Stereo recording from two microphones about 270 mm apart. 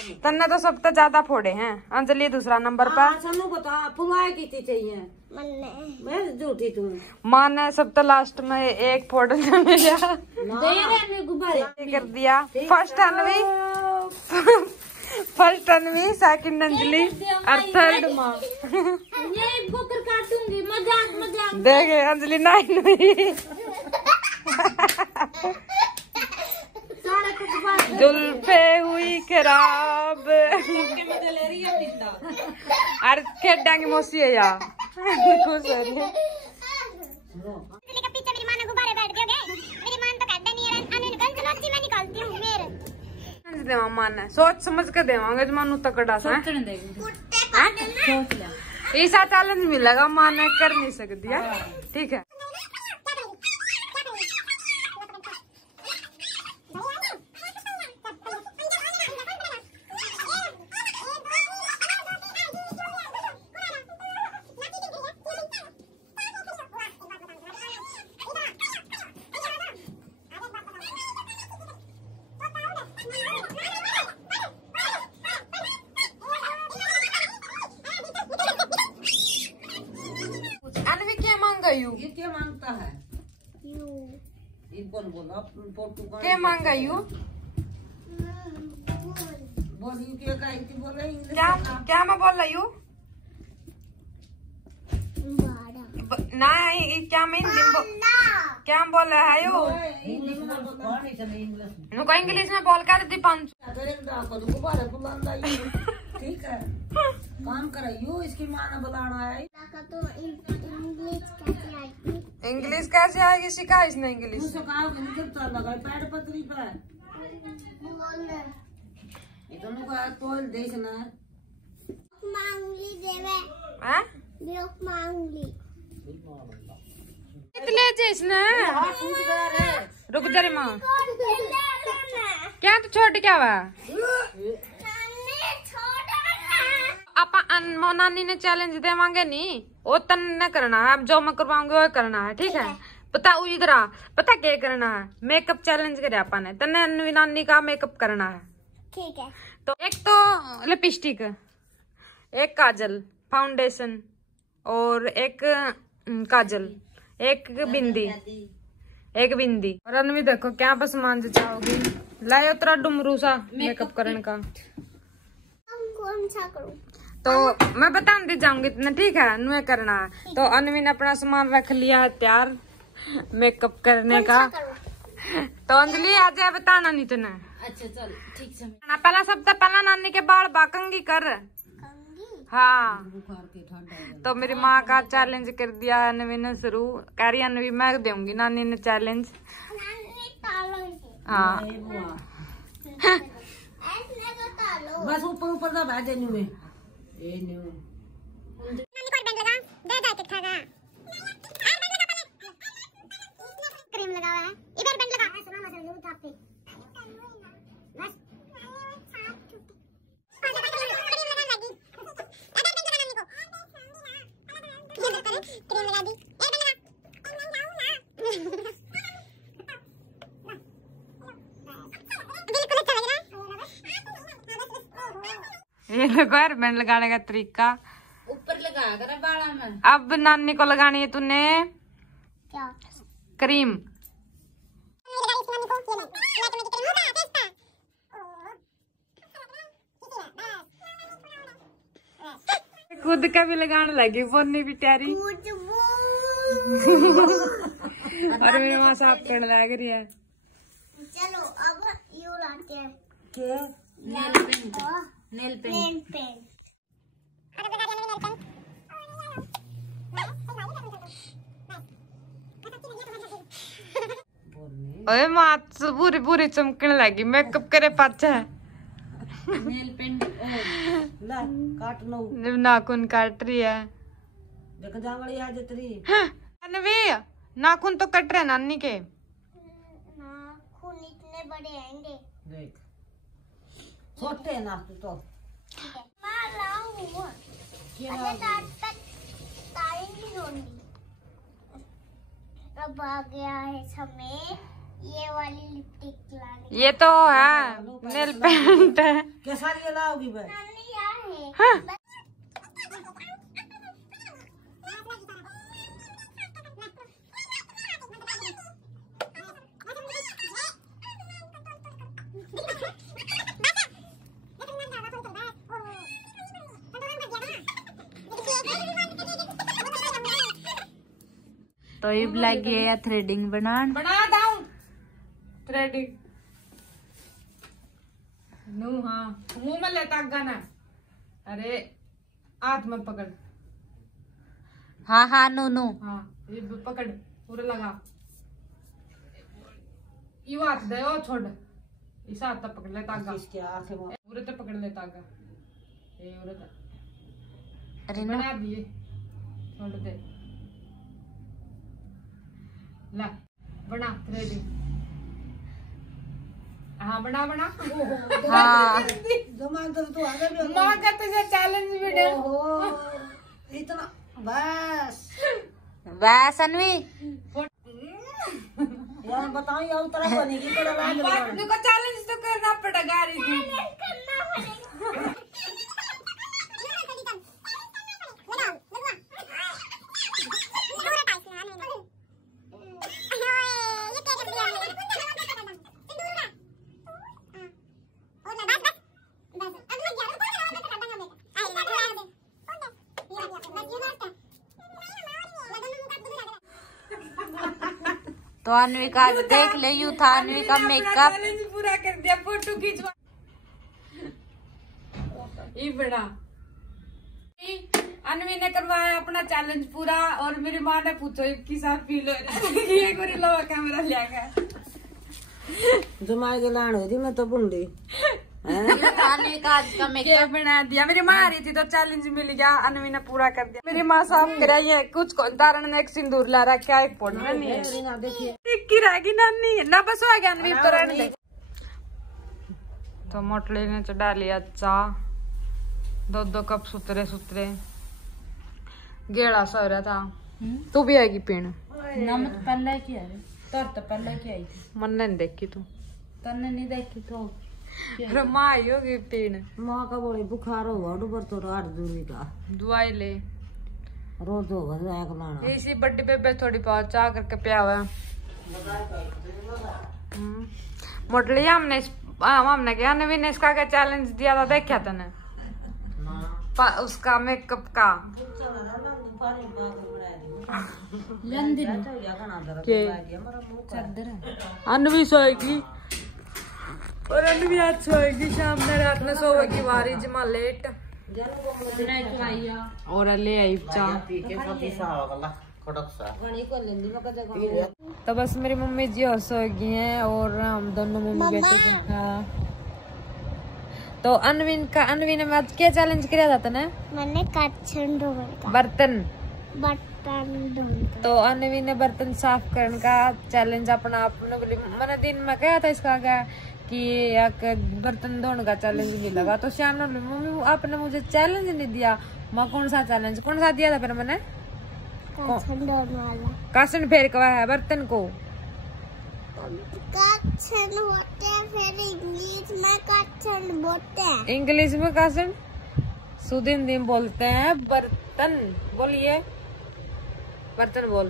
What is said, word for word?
तन्ने तो सब तो ज्यादा फोड़े हैं। अंजलि दूसरा नंबर पर। सन्नू बता फुलवाए कितनी चाहिए? मैं झूठी तू माँ ने सब तो लास्ट में एक फोड़ कर दिया। फर्स्ट अनवी फर्स्ट अनवी सेकंड अंजलि और थर्ड माँ। काटूंगी मजाक मजाक। देखे अंजलि नाइन हुई। जुल्फे हुई खराब और खेडांगी मौसी है यार। खुश हो रही है। मामा ने सोच समझ के देवांगे मानू तकड़ा सा ऐसा चैलेंज मिलेगा। माँ ने कर नहीं सकती है। ठीक है यू ये क्या मांगता है? यू इनको बोलो क्या मांगा? यू बोल यू क्या कही थी? बोले क्या क्या मैं बोल रही हूँ ना क्या मैं क्या बोल रहा है? यू इनको इंग्लिश में बोल कर दी पाँच। ठीक है काम कर यू इसकी माँ ने बुलाना है। इंग्लिश कैसे आएगी? सिखा इसने इंग्लिश। पैर पतली पे तोल देखना इसने। रुक जा रे माँ क्या तो छोड़ क्या हुआ? आप नानी ने चैलेंज देवांगे नहीं वो तन न करना है। अब जो मैं करवाऊंगी वो करना है। ठीक है पता इधर आ पता क्या करना है? मेकअप चैलेंज करे अपन ने तन्ने नानी का मेकअप करना है। ठीक है तो एक तो लिपस्टिक, एक काजल फाउंडेशन और एक काजल, एक बिंदी एक बिंदी। और अनवी देखो क्या बस मान जाओगी लायो तेरा डुमरू सा मेकअप करने का। कौन सा करूं? तो मैं बता दी जाऊंगी इतना। ठीक है नुए करना है। तो अनवी ने अपना सामान रख लिया है तैयार मेकअप करने का। तो अंजलि आ जाए बताना नहीं तुने। अच्छा चल ठीक से पहला सब तो पहला नानी के बाल बाकंगी कर। हाँ तो मेरी माँ का चैलेंज कर दिया अनवी ने शुरू। कह रही अनवी मैं दूंगी नानी ने चैलेंज। हाँ बस ऊपर ऊपर ना बैठे नुए ए न्यू नानी को बैंड लगा दे दे ठीक ठाक है। क्रीम लगा हुआ है इधर बैंड लगा सुना मत लूट आप पे बस क्रीम लगा दी ए लगा ये देखो बैंड लगाने का तरीका ऊपर लगा कर बाला में। अब नानी को लगानी है तूने क्या? क्रीम। खुद का भी लगाने लगी बोलनी भी प्यारी। और मेरी माँ साफ कर लग रही है। चलो अब यू लाते हैं क्या? Nail paint nail paint paint ओए माँ पूरी पूरी चमकने लगी मेकअप करे पाचा है। नेल पेंट ला काट लो नाखून काट रही है। देख जावड़ी आ जतरी अनवी नाखून तो कट रहे नानी के। नाखून इतने बड़े आएंगे। देख छोटे ना तू तो मैं लाऊं। अरे दांत पे ताई नहीं जोड़नी। अब आ गया है समय ये वाली लिपस्टिक लाने। ये तो है नेल पेंट है। कैसा ये लाओगी बे? नानी यहाँ है। हाँ? तो ये लगी है थ्रेडिंग बनान बना दाऊं थ्रेडिंग नू। हाँ मुंह में ले धागा ना। अरे हाथ में पकड़। हाँ हाँ नू नू। हाँ ये पकड़ पूरा लगा। यू हाथ दे ओ छोड़। इस हाथ तक पकड़ ले धागा। पूरे तक पकड़ ले धागा। ये पूरे तक बना दिए। छोड़ दे ला बना थ्रेडिंग। हाँ बना बना। हाँ माँ का तुझे चैलेंज वीडियो इतना बस बस अनवी यार बताओ यार उतना बनेगी तो चैलेंज तो करना पड़ेगा। तो अन्विका देख ले यू था अन्विका मेकअप पूरा कर दिया। फोटो खींचवा ये बड़ा अन्वी ने करवाया अपना चैलेंज पूरा। और मेरी माँ ने पूछो इसकी साथ फील हो रहा है। कैमरा लिया गया जो माँ के लान हुई थी मैं तो बुंडी अन्विका आज का मेकअप बना दिया। मेरी माँ आ रही थी तो चैलेंज मिल गया। अन्वी ने पूरा कर दिया। मेरी माँ साफ कराई है कुछ तारण ने एक सिंदूर ला रहा क्या एक पोट नहीं है की रहेगी नानी ना बस हो गया। अन्वी तो रहने दे। तो मोटली ने चढ़ा लिया चाह। दो दो कप सुतरे सुतरे गेड़ा सा हो रहा था। तू भी आएगी पीने ना? मत पहले की आ रही तर तो पहले की आई थी। मन नहीं देखी तू तन्ने नहीं देखी तो माँ होगी पीने। माँ का बोली बुखार होगा डूबर तो आठ दूरी का दवाई ले रोज होगा। इसी बड्डी पे थोड़ी बहुत चाह करके पिया हुआ। मोटली हमने हमने क्या नवी ने इसका क्या चैलेंज दिया था देखा तने उसका मेकअप का अन्वी सोएगी और अन्वी आज सोएगी शाम में रात में सोएगी वारी जमा लेट और ले आई चाह। तो बस मेरी मम्मी जी और सोएगी हैं और हम दोनों मम्मी बैठे हाँ। तो अनविन का अनविन ने आज क्या चैलेंज किया जाता ना? मैंने बर्तन बर्तन तो अनविन ने बर्तन साफ करने का चैलेंज अपना आपने बोली। मैंने दिन में कहा था इसका क्या कि एक बर्तन धोने का चैलेंज मिलेगा। तो श्याम ने बोली मम्मी आपने मुझे चैलेंज नहीं दिया। मैं कौन सा चैलेंज कौन सा दिया था फिर मैंने? कासन फेर कवा है बर्तन को कासन होते हैं फिर इंग्लिश में कासन बोलते हैं। इंग्लिश में कासन सुदिन दिन बोलते हैं बर्तन। बोलिए बर्तन बोल।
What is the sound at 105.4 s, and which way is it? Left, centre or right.
Speech, centre.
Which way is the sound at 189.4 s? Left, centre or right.
Centre.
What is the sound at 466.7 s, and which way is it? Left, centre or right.
A woman's voice, centre.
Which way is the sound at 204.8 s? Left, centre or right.
Centre.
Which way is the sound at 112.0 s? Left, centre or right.
Centre.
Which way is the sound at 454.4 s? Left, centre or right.
Centre.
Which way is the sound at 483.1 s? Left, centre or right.
Left.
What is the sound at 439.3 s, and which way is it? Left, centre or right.
A woman's voice, centre.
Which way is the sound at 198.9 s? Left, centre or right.
Centre.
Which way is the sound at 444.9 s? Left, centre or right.
Centre.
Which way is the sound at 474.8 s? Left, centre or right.
Centre.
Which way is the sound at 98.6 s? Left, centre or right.
Centre.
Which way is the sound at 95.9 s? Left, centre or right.
Centre.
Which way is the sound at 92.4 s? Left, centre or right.
Centre.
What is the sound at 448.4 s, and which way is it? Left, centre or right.
A woman's voice, centre.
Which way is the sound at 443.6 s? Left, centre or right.
Left.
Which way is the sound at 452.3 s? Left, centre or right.
Centre.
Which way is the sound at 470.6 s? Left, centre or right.
Centre.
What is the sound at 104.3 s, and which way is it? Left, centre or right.
Speech, centre.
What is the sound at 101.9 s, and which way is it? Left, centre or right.
A woman's voice, centre.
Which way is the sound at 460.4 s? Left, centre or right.
Centre.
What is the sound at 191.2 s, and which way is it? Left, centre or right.
A woman's voice, centre.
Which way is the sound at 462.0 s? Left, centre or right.
Centre.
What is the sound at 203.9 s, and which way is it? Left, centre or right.
A child's voice, centre.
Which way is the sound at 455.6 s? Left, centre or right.
Centre.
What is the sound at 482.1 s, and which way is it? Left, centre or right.
A woman's voice, left.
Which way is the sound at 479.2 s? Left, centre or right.
Centre.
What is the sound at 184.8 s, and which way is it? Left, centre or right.
A woman's voice, centre.